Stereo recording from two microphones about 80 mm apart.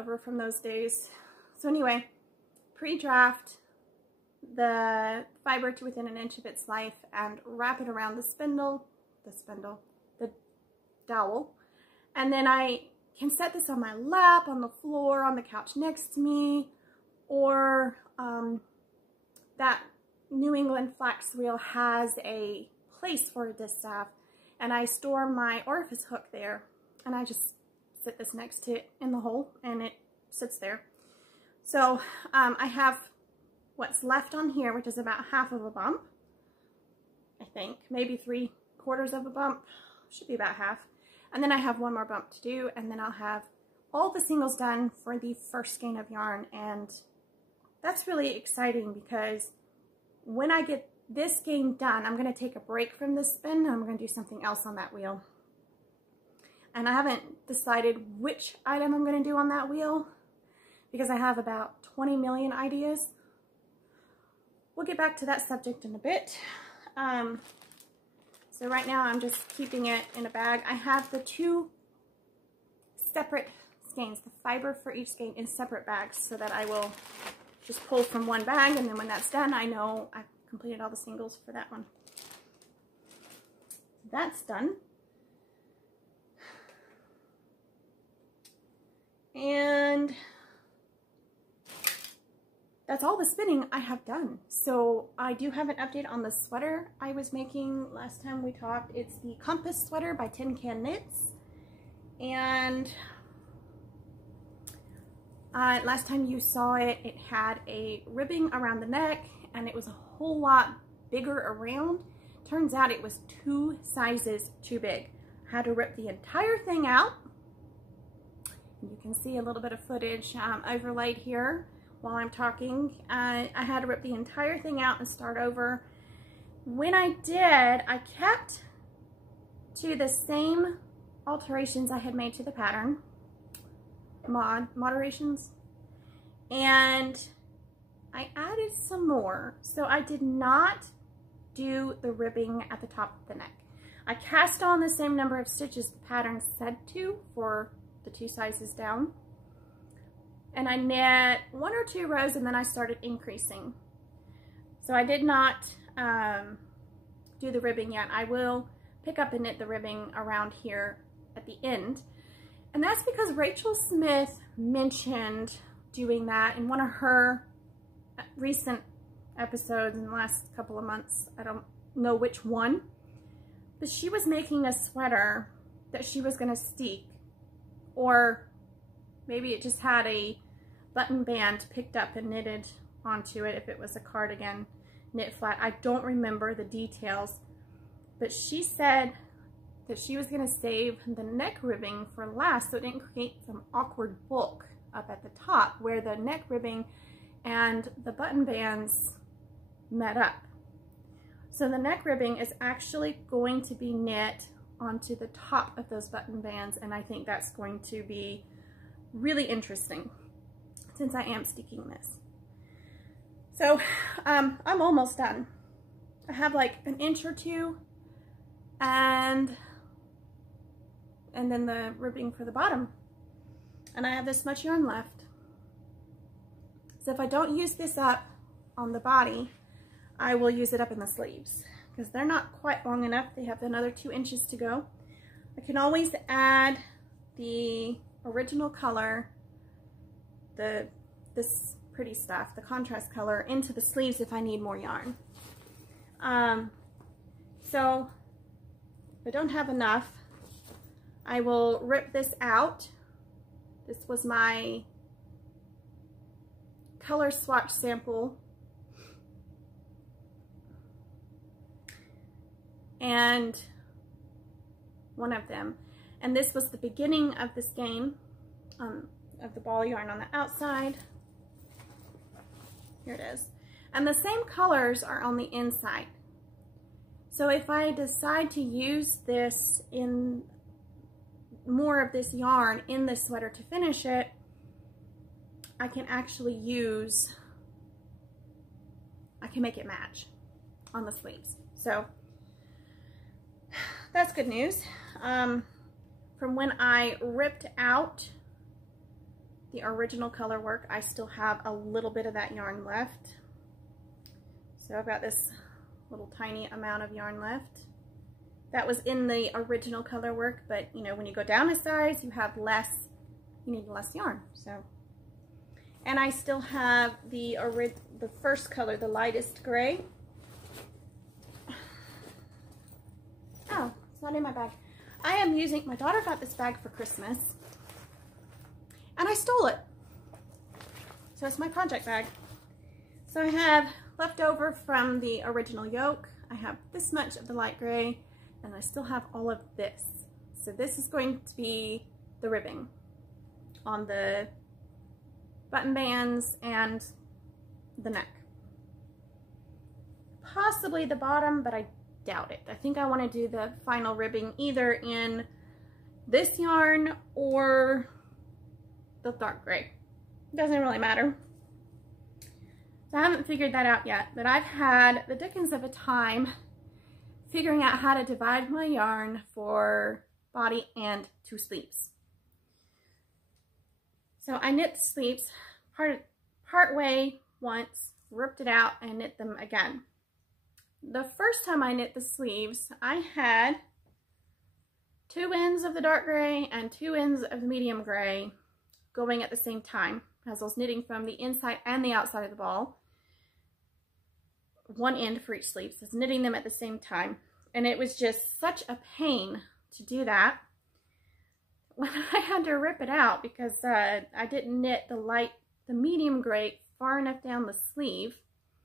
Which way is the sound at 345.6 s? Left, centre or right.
Right.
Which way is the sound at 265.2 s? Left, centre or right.
Centre.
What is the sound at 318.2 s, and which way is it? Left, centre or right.
A woman's voice, centre.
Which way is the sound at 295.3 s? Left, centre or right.
Centre.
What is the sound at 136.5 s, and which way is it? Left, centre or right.
Speech, right.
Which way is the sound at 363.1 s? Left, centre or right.
Centre.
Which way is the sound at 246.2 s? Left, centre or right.
Centre.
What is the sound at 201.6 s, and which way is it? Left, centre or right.
A woman's voice, right.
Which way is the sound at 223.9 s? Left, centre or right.
Centre.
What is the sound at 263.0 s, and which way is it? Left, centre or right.
A woman's voice, right.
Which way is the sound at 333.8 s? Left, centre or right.
Right.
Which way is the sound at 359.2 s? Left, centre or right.
Centre.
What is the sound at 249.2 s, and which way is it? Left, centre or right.
A woman's voice, centre.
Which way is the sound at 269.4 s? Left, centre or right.
Centre.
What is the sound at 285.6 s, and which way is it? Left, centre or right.
A woman's voice, right.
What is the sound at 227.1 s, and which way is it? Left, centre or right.
A woman's voice, right.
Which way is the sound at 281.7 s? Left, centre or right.
Right.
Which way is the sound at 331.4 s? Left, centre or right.
Centre.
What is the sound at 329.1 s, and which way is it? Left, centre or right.
A woman's voice, centre.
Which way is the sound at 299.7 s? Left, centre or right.
Right.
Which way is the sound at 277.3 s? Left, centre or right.
Right.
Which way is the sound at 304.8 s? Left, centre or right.
Centre.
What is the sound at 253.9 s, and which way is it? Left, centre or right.
A woman's voice, centre.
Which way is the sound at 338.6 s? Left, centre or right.
Right.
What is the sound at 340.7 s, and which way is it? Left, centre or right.
A woman's voice, right.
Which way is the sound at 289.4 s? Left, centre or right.
Centre.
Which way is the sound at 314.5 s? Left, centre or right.
Centre.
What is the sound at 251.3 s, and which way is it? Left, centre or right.
A woman's voice, centre.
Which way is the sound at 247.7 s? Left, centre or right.
Centre.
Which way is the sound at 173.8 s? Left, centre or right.
Right.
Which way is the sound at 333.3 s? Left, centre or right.
Centre.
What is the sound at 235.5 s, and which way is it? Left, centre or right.
A woman's voice, right.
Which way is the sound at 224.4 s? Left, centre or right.
Centre.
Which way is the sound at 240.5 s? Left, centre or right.
Right.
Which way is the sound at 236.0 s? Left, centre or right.
Right.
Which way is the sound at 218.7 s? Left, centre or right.
Right.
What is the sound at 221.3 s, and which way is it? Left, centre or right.
A woman's voice, right.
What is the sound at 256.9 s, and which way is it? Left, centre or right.
A woman's voice, centre.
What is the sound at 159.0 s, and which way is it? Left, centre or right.
A woman's voice, right.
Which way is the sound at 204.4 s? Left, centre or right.
Right.